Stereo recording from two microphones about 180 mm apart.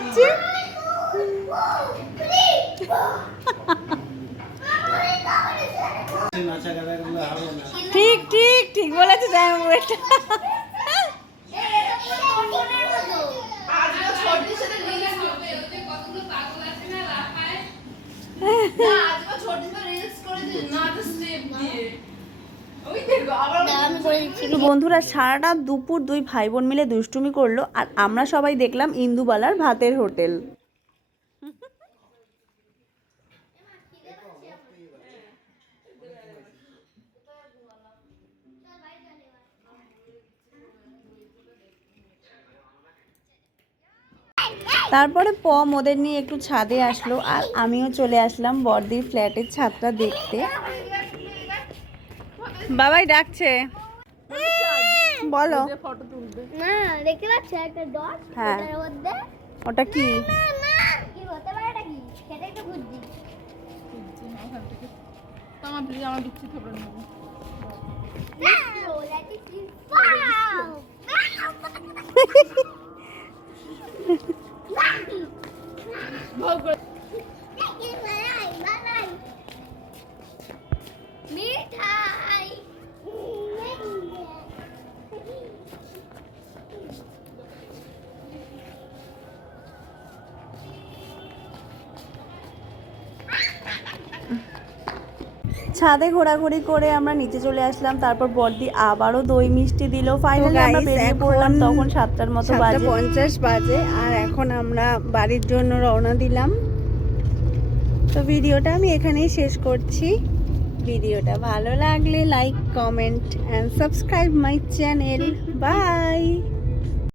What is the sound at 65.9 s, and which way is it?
Speech, centre (ahead or behind).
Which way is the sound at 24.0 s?
10° left (ahead or behind).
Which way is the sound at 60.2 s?
70° left (ahead or behind).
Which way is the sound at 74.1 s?
10° left (ahead or behind).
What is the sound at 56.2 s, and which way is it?
A child's voice, 40° right (ahead or behind).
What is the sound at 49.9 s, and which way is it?
Speech, 10° left (ahead or behind).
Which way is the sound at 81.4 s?
90° left.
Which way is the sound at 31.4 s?
5° left (ahead or behind).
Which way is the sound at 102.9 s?
5° left (ahead or behind).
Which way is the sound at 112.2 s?
30° left (ahead or behind).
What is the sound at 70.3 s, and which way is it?
Children playing, 5° right (ahead or behind).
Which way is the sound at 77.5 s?
55° left (ahead or behind).